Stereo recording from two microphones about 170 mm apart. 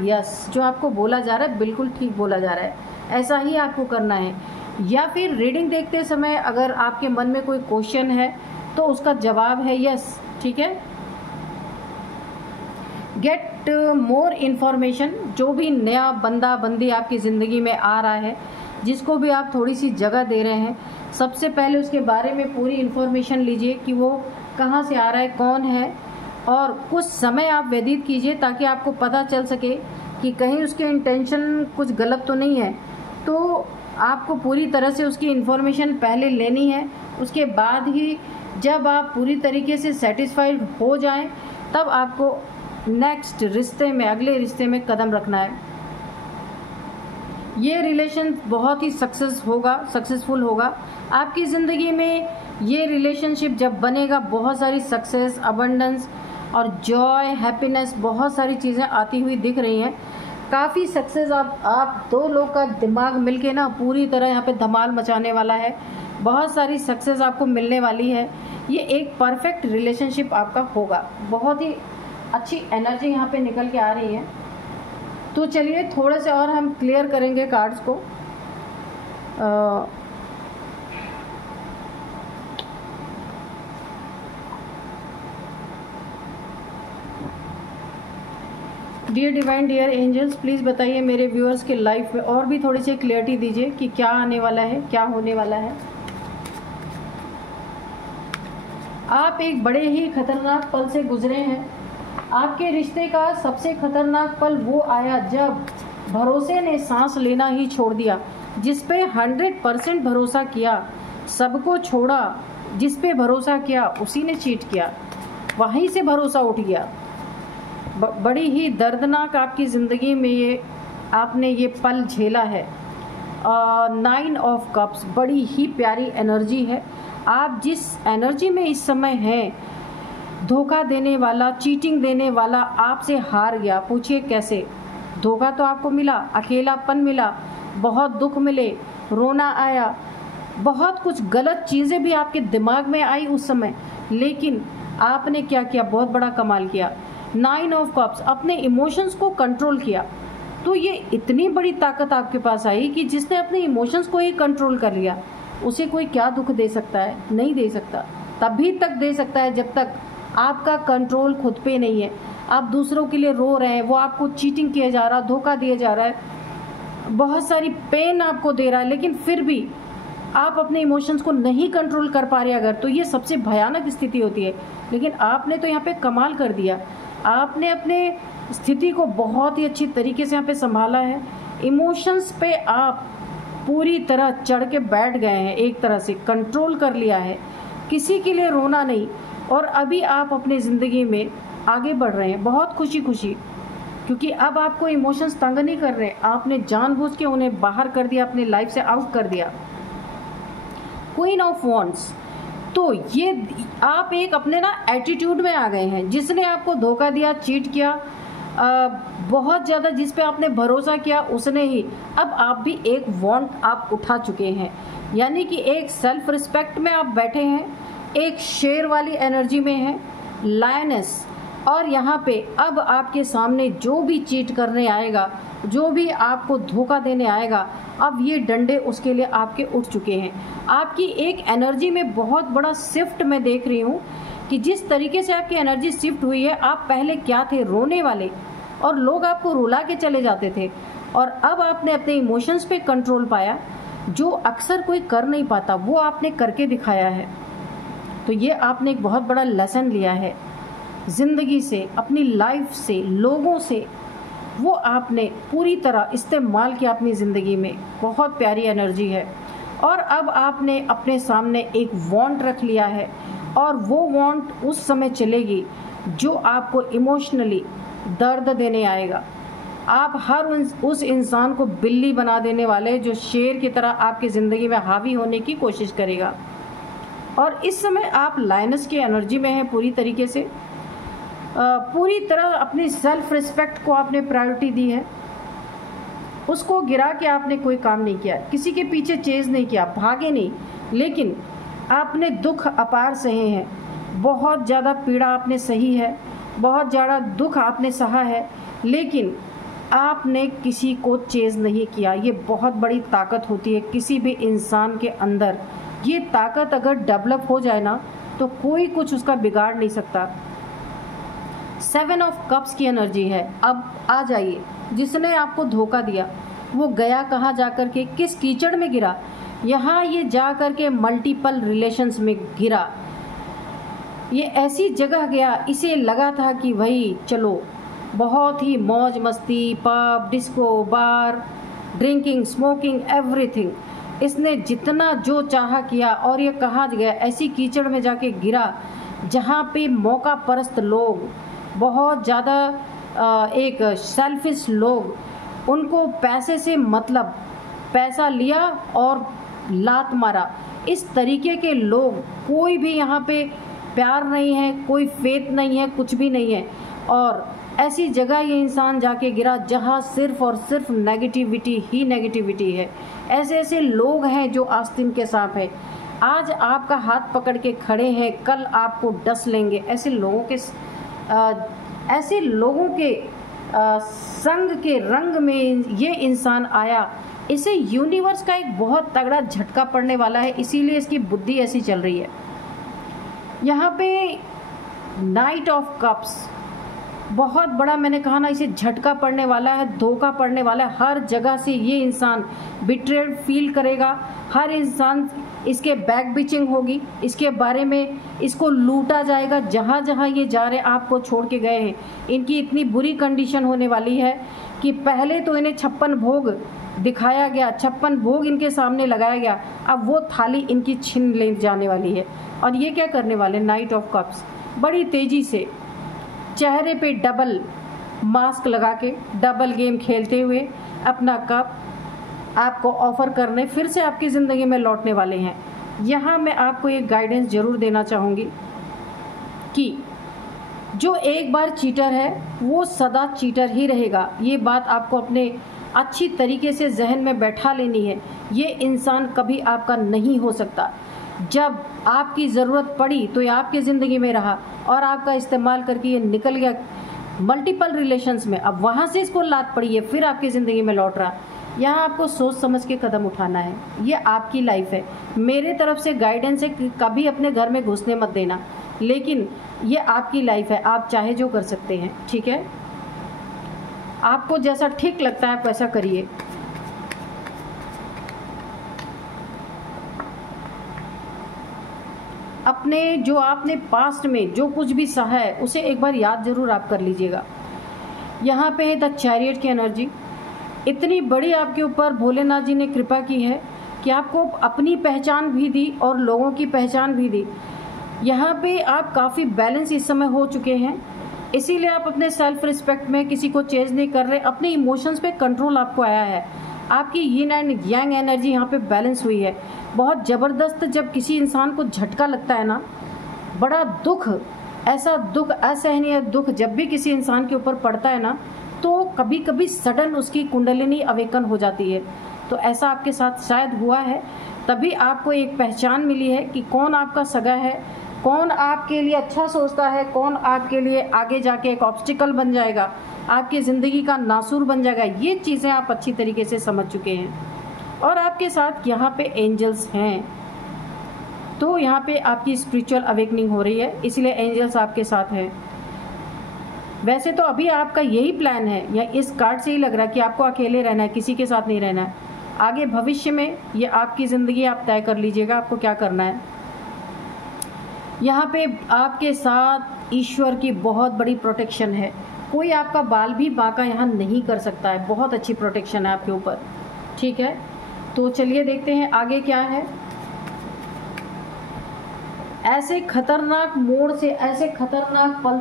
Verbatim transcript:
Yes, जो आपको बोला जा रहा है बिल्कुल ठीक बोला जा रहा है, ऐसा ही आपको करना है। या फिर रीडिंग देखते समय अगर आपके मन में कोई क्वेश्चन है तो उसका जवाब है यस, ठीक है। गेट मोर इन्फॉर्मेशन, जो भी नया बंदा बंदी आपकी ज़िंदगी में आ रहा है, जिसको भी आप थोड़ी सी जगह दे रहे हैं, सबसे पहले उसके बारे में पूरी इन्फॉर्मेशन लीजिए कि वो कहाँ से आ रहा है, कौन है, और कुछ समय आप व्यतीत कीजिए ताकि आपको पता चल सके कि कहीं उसके इंटेंशन कुछ गलत तो नहीं है। तो आपको पूरी तरह से उसकी इन्फॉर्मेशन पहले लेनी है, उसके बाद ही जब आप पूरी तरीके से सेटिस्फाइड हो जाएं तब आपको नेक्स्ट रिश्ते में, अगले रिश्ते में कदम रखना है। ये रिलेशन बहुत ही सक्सेस होगा सक्सेसफुल होगा आपकी ज़िंदगी में। ये रिलेशनशिप जब बनेगा बहुत सारी सक्सेस, अबंडेंस और जॉय, हैप्पीनेस, बहुत सारी चीज़ें आती हुई दिख रही हैं। काफ़ी सक्सेस आप आप दो लोग का दिमाग मिलके ना पूरी तरह यहाँ पे धमाल मचाने वाला है। बहुत सारी सक्सेस आपको मिलने वाली है। ये एक परफेक्ट रिलेशनशिप आपका होगा। बहुत ही अच्छी एनर्जी यहाँ पे निकल के आ रही है। तो चलिए थोड़े से और हम क्लियर करेंगे कार्ड्स को। आ, dear divine, dear angels, please बताइए मेरे व्यूअर्स के लाइफ में और भी थोड़ी सी क्लियरिटी दीजिए कि क्या आने वाला है, क्या होने वाला है। आप एक बड़े ही खतरनाक पल से गुजरे हैं। आपके रिश्ते का सबसे खतरनाक पल वो आया जब भरोसे ने सांस लेना ही छोड़ दिया। जिस पे हंड्रेड परसेंट भरोसा किया, सबको छोड़ा, जिस पे भरोसा किया उसी ने चीट किया, वहीं से भरोसा उठ गया। बड़ी ही दर्दनाक आपकी ज़िंदगी में ये आपने ये पल झेला है। नाइन ऑफ कप्स बड़ी ही प्यारी एनर्जी है। आप जिस एनर्जी में इस समय हैं, धोखा देने वाला, चीटिंग देने वाला आपसे हार गया। पूछिए कैसे? धोखा तो आपको मिला, अकेलापन मिला, बहुत दुख मिले, रोना आया, बहुत कुछ गलत चीज़ें भी आपके दिमाग में आई उस समय, लेकिन आपने क्या किया? बहुत बड़ा कमाल किया। नाइन ऑफ कप्स, अपने इमोशंस को कंट्रोल किया। तो ये इतनी बड़ी ताकत आपके पास आई कि जिसने अपने इमोशंस को ही कंट्रोल कर लिया, उसे कोई क्या दुख दे सकता है? नहीं दे सकता। तभी तक दे सकता है जब तक आपका कंट्रोल खुद पे नहीं है। आप दूसरों के लिए रो रहे हैं, वो आपको चीटिंग किया जा रहा, धोखा दिया जा रहा है, बहुत सारी पेन आपको दे रहा है, लेकिन फिर भी आप अपने इमोशंस को नहीं कंट्रोल कर पा रहे अगर, तो ये सबसे भयानक स्थिति होती है। लेकिन आपने तो यहाँ पे कमाल कर दिया। आपने अपने स्थिति को बहुत ही अच्छी तरीके से यहाँ पे संभाला है। इमोशंस पे आप पूरी तरह चढ़ के बैठ गए हैं, एक तरह से कंट्रोल कर लिया है, किसी के लिए रोना नहीं। और अभी आप अपनी ज़िंदगी में आगे बढ़ रहे हैं बहुत खुशी खुशी, क्योंकि अब आपको इमोशंस तंग नहीं कर रहे। आपने जानबूझ के उन्हें बाहर कर दिया, अपनी लाइफ से आउट कर दिया। क्वीन ऑफ वॉन्ड्स, तो ये आप एक अपने ना एटीट्यूड में आ गए हैं। जिसने आपको धोखा दिया, चीट किया, आ, बहुत ज़्यादा जिस पे आपने भरोसा किया उसने ही, अब आप भी एक वॉन्ट आप उठा चुके हैं। यानी कि एक सेल्फ रिस्पेक्ट में आप बैठे हैं, एक शेर वाली एनर्जी में है, लायनेस। और यहाँ पे अब आपके सामने जो भी चीट करने आएगा, जो भी आपको धोखा देने आएगा, अब ये डंडे उसके लिए आपके उठ चुके हैं। आपकी एक एनर्जी में बहुत बड़ा शिफ्ट मैं देख रही हूँ कि जिस तरीके से आपकी एनर्जी शिफ्ट हुई है, आप पहले क्या थे? रोने वाले, और लोग आपको रुला के चले जाते थे, और अब आपने अपने इमोशंस पे कंट्रोल पाया, जो अक्सर कोई कर नहीं पाता, वो आपने करके दिखाया है। तो ये आपने एक बहुत बड़ा लेसन लिया है ज़िंदगी से, अपनी लाइफ से, लोगों से, वो आपने पूरी तरह इस्तेमाल किया अपनी ज़िंदगी में। बहुत प्यारी एनर्जी है। और अब आपने अपने सामने एक वांट रख लिया है, और वो वांट उस समय चलेगी जो आपको इमोशनली दर्द देने आएगा। आप हर उस इंसान को बिल्ली बना देने वाले, जो शेर की तरह आपकी ज़िंदगी में हावी होने की कोशिश करेगा। और इस समय आप लायनस की एनर्जी में हैं पूरी तरीके से। पूरी तरह अपनी सेल्फ रिस्पेक्ट को आपने प्रायोरिटी दी है। उसको गिरा के आपने कोई काम नहीं किया, किसी के पीछे चेज़ नहीं किया, भागे नहीं, लेकिन आपने दुख अपार सहे हैं, बहुत ज़्यादा पीड़ा आपने सही है, बहुत ज़्यादा दुख आपने सहा है, लेकिन आपने किसी को चेज़ नहीं किया। ये बहुत बड़ी ताकत होती है किसी भी इंसान के अंदर। ये ताकत अगर डेवलप हो जाए ना तो कोई कुछ उसका बिगाड़ नहीं सकता। सेवन ऑफ कप्स की एनर्जी है। अब आ जाइए, जिसने आपको धोखा दिया वो गया कहाँ जा कर के, किस कीचड़ में गिरा? यहाँ ये जा कर के मल्टीपल रिलेशंस में गिरा। ये ऐसी जगह गया, इसे लगा था कि भाई चलो बहुत ही मौज मस्ती, पब, डिस्को, बार, ड्रिंकिंग, स्मोकिंग, एवरीथिंग, इसने जितना जो चाहा किया। और ये कहाँ गया? ऐसी कीचड़ में जाके गिरा जहाँ पे मौका परस्त लोग, बहुत ज़्यादा एक सेल्फिश लोग, उनको पैसे से मतलब, पैसा लिया और लात मारा, इस तरीके के लोग। कोई भी यहाँ पे प्यार नहीं है, कोई फेथ नहीं है, कुछ भी नहीं है। और ऐसी जगह ये इंसान जाके गिरा जहाँ सिर्फ और सिर्फ नेगेटिविटी ही नेगेटिविटी है। ऐसे ऐसे लोग हैं जो आस्तीन के सांप है। आज आपका हाथ पकड़ के खड़े हैं, कल आपको डस लेंगे। ऐसे लोगों के आ, ऐसे लोगों के आ, संग के रंग में ये इंसान आया। इसे यूनिवर्स का एक बहुत तगड़ा झटका पड़ने वाला है, इसीलिए इसकी बुद्धि ऐसी चल रही है। यहाँ पे नाइट ऑफ कप्स, बहुत बड़ा, मैंने कहा ना, इसे झटका पड़ने वाला है, धोखा पड़ने वाला है। हर जगह से ये इंसान बिट्रेड फील करेगा। हर इंसान, इसके बैक बिचिंग होगी, इसके बारे में इसको लूटा जाएगा। जहाँ जहाँ ये जा रहे, आपको छोड़ के गए हैं, इनकी इतनी बुरी कंडीशन होने वाली है कि पहले तो इन्हें छप्पन भोग दिखाया गया, छप्पन भोग इनके सामने लगाया गया, अब वो थाली इनकी छीन ले जाने वाली है। और ये क्या करने वाले? नाइट ऑफ कप्स, बड़ी तेजी से चेहरे पे डबल मास्क लगा के, डबल गेम खेलते हुए अपना कप आपको ऑफर करने फिर से आपकी ज़िंदगी में लौटने वाले हैं। यहाँ मैं आपको एक गाइडेंस ज़रूर देना चाहूँगी कि जो एक बार चीटर है वो सदा चीटर ही रहेगा। ये बात आपको अपने अच्छी तरीके से जहन में बैठा लेनी है। ये इंसान कभी आपका नहीं हो सकता। जब आपकी ज़रूरत पड़ी तो ये आपकी ज़िंदगी में रहा और आपका इस्तेमाल करके ये निकल गया मल्टीपल रिलेशंस में। अब वहाँ से इसको लात पड़ी है, फिर आपकी ज़िंदगी में लौट रहा। यहाँ आपको सोच समझ के कदम उठाना है। ये आपकी लाइफ है, मेरे तरफ से गाइडेंस है कि कभी अपने घर में घुसने मत देना, लेकिन ये आपकी लाइफ है, आप चाहे जो कर सकते हैं। ठीक है, आपको जैसा ठीक लगता है आप वैसा करिए। अपने जो आपने पास्ट में जो कुछ भी सहा है उसे एक बार याद जरूर आप कर लीजिएगा। यहाँ पे है द चैरियट की एनर्जी। इतनी बड़ी आपके ऊपर भोलेनाथ जी ने कृपा की है कि आपको अपनी पहचान भी दी और लोगों की पहचान भी दी। यहाँ पे आप काफ़ी बैलेंस इस समय हो चुके हैं, इसीलिए आप अपने सेल्फ रिस्पेक्ट में किसी को चेंज नहीं कर रहे। अपने इमोशंस पे कंट्रोल आपको आया है। आपकी यिन एंड यांग एनर्जी यहाँ पे बैलेंस हुई है। बहुत ज़बरदस्त जब किसी इंसान को झटका लगता है ना, बड़ा दुख, ऐसा दुख, असहनीय दुख जब भी किसी इंसान के ऊपर पड़ता है ना, तो कभी कभी सडन उसकी कुंडलिनी अवेकन हो जाती है। तो ऐसा आपके साथ शायद हुआ है, तभी आपको एक पहचान मिली है कि कौन आपका सगा है, कौन आपके लिए अच्छा सोचता है, कौन आपके लिए आगे जाके एक ऑब्स्टिकल बन जाएगा, आपकी ज़िंदगी का नासूर बन जाएगा। ये चीज़ें आप अच्छी तरीके से समझ चुके हैं और आपके साथ यहाँ पे एंजल्स हैं। तो यहाँ पे आपकी स्पिरिचुअल अवेकनिंग हो रही है, इसलिए एंजल्स आपके साथ हैं। वैसे तो अभी आपका यही प्लान है, या इस कार्ड से ही लग रहा है कि आपको अकेले रहना है, किसी के साथ नहीं रहना है। आगे भविष्य में ये आपकी ज़िंदगी आप तय कर लीजिएगा आपको क्या करना है। यहाँ पे आपके साथ ईश्वर की बहुत बड़ी प्रोटेक्शन है। कोई आपका बाल भी बांका यहाँ नहीं कर सकता है। बहुत अच्छी प्रोटेक्शन है आपके ऊपर। ठीक है, तो चलिए देखते हैं आगे क्या है। ऐसे खतरनाक मोड़ से, ऐसे खतरनाक पल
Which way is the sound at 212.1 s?
35° left (ahead or behind).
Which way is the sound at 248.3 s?
35° left (ahead or behind).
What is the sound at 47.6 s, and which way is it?
A woman's voice, 40° left (ahead or behind).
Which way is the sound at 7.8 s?
35° left (ahead or behind).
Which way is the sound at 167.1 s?
40° left (ahead or behind).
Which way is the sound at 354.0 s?
35° left (ahead or behind).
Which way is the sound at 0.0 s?
35° left (ahead or behind).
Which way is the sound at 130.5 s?
35° left (ahead or behind).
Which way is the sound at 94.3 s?
40° left (ahead or behind).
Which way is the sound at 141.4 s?
30° left (ahead or behind).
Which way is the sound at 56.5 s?
40° left (ahead or behind).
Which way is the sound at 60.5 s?
Centre (ahead or behind).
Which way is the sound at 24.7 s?
45° left (ahead or behind).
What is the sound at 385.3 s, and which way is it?
A woman's voice, 40° left (ahead or behind).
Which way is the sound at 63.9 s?
30° left (ahead or behind).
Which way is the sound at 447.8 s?
30° left (ahead or behind).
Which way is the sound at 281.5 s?
35° left (ahead or behind).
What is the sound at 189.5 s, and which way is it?
A woman's voice, 35° left (ahead or behind).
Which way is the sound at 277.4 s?
40° left (ahead or behind).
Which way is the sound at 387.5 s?
40° left (ahead or behind).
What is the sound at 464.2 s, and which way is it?
A woman's voice, 45° left (ahead or behind).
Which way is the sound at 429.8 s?
35° left (ahead or behind).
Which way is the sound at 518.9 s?
Centre (ahead or behind).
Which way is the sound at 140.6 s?
40° left (ahead or behind).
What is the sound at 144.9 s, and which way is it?
A woman's voice, 30° left (ahead or behind).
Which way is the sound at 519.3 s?
20° right (ahead or behind).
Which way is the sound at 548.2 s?
40° left (ahead or behind).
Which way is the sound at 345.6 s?
40° left (ahead or behind).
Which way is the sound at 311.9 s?
40° left (ahead or behind).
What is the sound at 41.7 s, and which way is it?
A woman's voice, 25° left (ahead or behind).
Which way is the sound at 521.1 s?
40° left (ahead or behind).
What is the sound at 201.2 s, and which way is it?
A woman's voice, 35° left (ahead or behind).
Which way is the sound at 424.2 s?
30° left (ahead or behind).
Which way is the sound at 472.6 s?
45° left (ahead or behind).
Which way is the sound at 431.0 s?
35° left (ahead or behind).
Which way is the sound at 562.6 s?
35° left (ahead or behind).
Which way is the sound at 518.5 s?
20° left (ahead or behind).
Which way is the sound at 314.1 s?
25° left (ahead or behind).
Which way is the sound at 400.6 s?
35° left (ahead or behind).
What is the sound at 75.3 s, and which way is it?
A woman's voice, 50° left (ahead or behind).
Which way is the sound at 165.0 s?
30° left (ahead or behind).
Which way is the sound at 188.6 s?
30° left (ahead or behind).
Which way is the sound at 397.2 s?
35° left (ahead or behind).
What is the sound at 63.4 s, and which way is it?
A woman's voice, 15° left (ahead or behind).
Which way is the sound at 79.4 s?
15° left (ahead or behind).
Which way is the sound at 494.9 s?
25° left (ahead or behind).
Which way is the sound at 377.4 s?
45° left (ahead or behind).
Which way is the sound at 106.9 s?
40° left (ahead or behind).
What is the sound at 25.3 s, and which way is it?
A woman's voice, 30° left (ahead or behind).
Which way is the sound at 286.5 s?
50° left (ahead or behind).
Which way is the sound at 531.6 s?
35° left (ahead or behind).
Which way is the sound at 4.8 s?
40° left (ahead or behind).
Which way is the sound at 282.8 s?
50° left (ahead or behind).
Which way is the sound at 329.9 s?
35° left (ahead or behind).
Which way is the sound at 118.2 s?
35° left (ahead or behind).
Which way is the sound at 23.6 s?
35° left (ahead or behind).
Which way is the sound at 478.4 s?
35° left (ahead or behind).